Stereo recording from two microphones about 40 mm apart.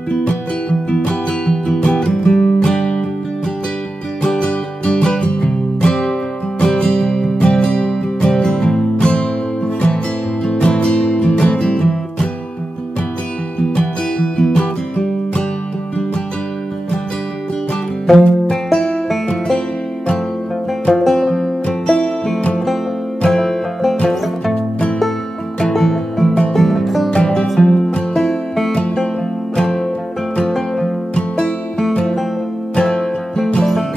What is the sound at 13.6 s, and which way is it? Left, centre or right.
Music, left.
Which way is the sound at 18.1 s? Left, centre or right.
Centre.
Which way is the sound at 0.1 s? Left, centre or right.
Left.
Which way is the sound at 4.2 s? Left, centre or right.
Left.